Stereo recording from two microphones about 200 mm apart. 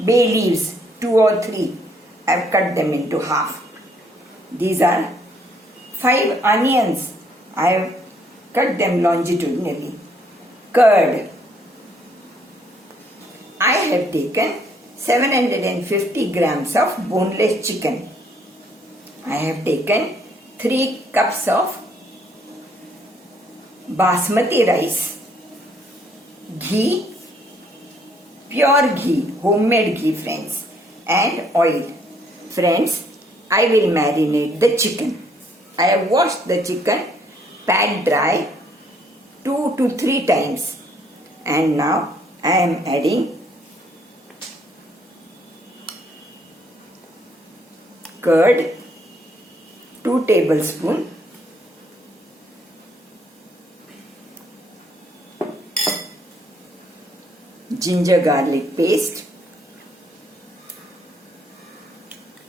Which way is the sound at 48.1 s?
15° right (ahead or behind).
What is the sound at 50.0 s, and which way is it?
A woman's voice, 15° right (ahead or behind).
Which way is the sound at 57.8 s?
15° right (ahead or behind).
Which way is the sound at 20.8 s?
15° right (ahead or behind).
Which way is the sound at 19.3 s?
15° right (ahead or behind).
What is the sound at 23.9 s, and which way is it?
Speech, 15° right (ahead or behind).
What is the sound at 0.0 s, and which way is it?
A woman's voice, 15° right (ahead or behind).